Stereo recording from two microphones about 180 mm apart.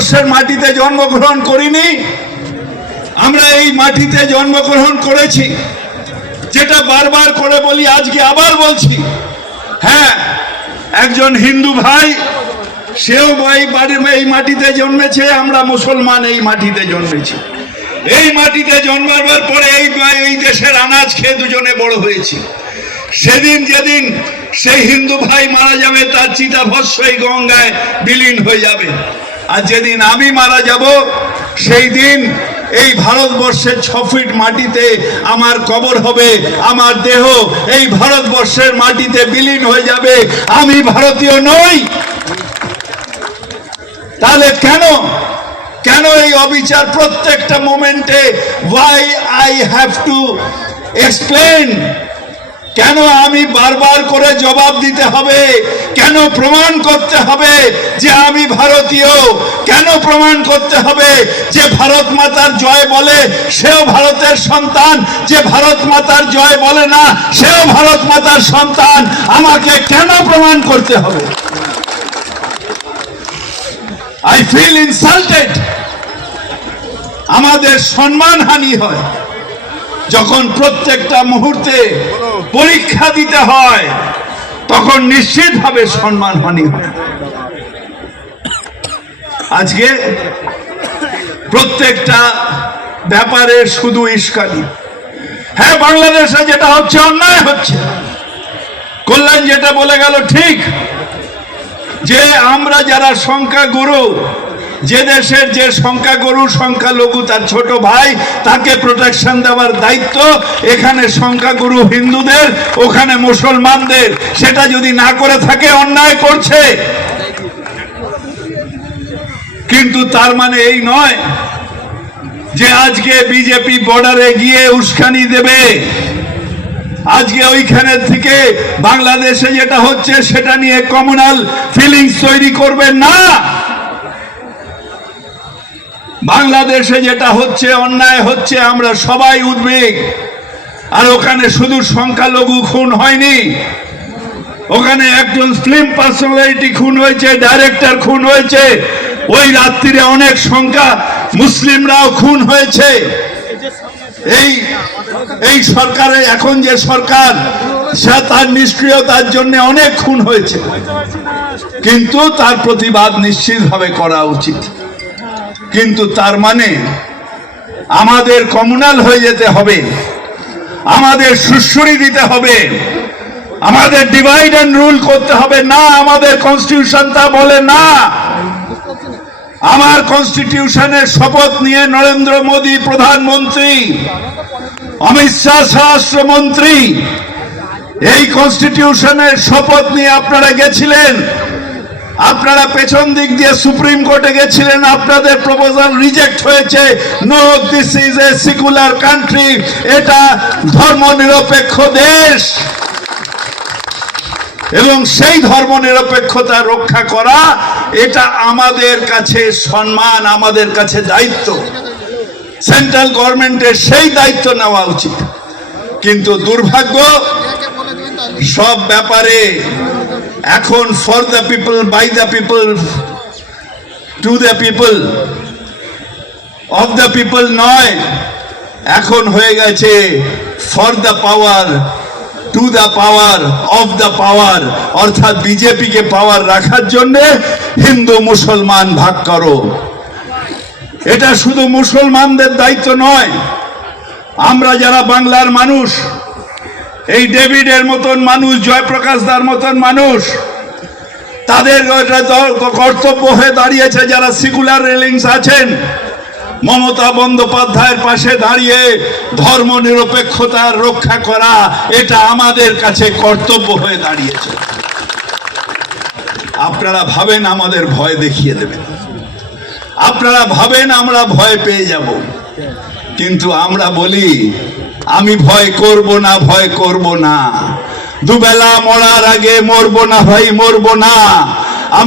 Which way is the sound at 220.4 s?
15° left (ahead or behind).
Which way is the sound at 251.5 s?
15° left (ahead or behind).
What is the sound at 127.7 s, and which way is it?
A man's voice, 10° right (ahead or behind).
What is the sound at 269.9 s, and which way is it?
A man's voice, 20° left (ahead or behind).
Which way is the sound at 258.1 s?
Centre (ahead or behind).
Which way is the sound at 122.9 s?
10° right (ahead or behind).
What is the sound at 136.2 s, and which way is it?
A man's voice, centre (ahead or behind).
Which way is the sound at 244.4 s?
15° left (ahead or behind).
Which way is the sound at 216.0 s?
15° left (ahead or behind).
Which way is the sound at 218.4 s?
20° left (ahead or behind).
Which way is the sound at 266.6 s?
20° left (ahead or behind).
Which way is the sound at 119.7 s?
10° right (ahead or behind).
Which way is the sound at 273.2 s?
20° left (ahead or behind).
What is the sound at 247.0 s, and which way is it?
A man's voice, 5° left (ahead or behind).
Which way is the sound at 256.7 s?
25° left (ahead or behind).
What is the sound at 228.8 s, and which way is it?
A man's voice, 15° left (ahead or behind).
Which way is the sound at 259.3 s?
20° left (ahead or behind).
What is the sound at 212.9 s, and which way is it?
A man's voice, 20° left (ahead or behind).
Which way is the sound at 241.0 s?
15° left (ahead or behind).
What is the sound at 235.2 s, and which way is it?
A man's voice, 15° left (ahead or behind).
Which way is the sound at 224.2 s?
15° left (ahead or behind).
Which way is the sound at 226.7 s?
15° left (ahead or behind).